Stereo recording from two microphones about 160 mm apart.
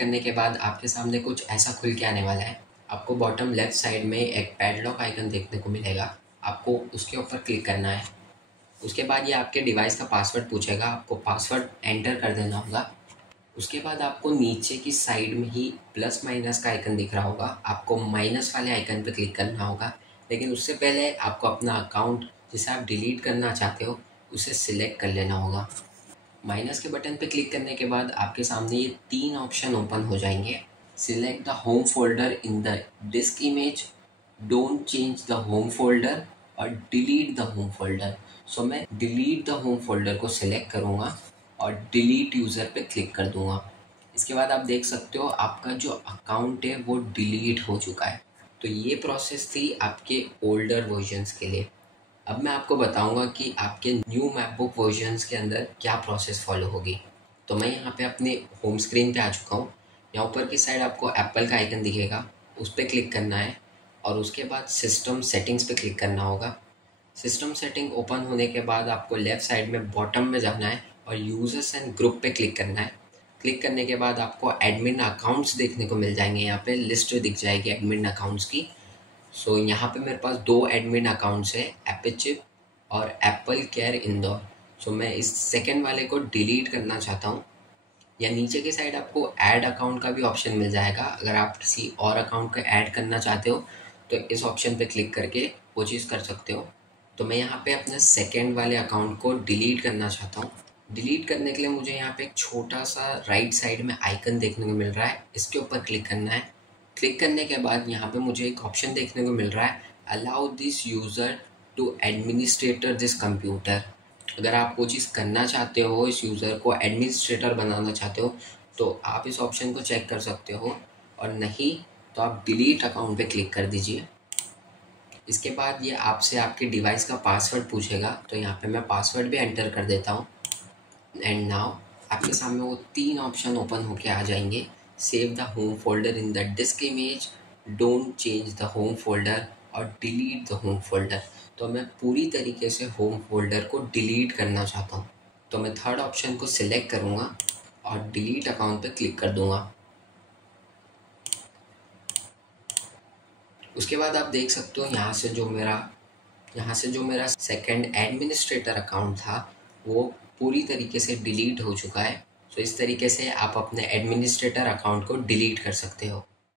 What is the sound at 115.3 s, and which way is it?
Speech, 40° right (ahead or behind).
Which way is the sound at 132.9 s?
40° right (ahead or behind).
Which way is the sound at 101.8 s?
55° right (ahead or behind).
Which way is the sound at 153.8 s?
50° right (ahead or behind).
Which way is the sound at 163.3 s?
50° right (ahead or behind).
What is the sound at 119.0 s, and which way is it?
Speech, 40° right (ahead or behind).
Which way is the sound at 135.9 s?
50° right (ahead or behind).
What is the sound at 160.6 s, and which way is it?
Speech, 50° right (ahead or behind).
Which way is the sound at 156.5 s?
55° right (ahead or behind).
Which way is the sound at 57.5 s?
50° right (ahead or behind).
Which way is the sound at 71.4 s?
45° right (ahead or behind).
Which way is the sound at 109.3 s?
50° right (ahead or behind).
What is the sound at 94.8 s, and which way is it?
Speech, 50° right (ahead or behind).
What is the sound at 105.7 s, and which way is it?
Speech, 50° right (ahead or behind).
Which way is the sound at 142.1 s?
55° right (ahead or behind).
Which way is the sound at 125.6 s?
50° right (ahead or behind).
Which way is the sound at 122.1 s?
40° right (ahead or behind).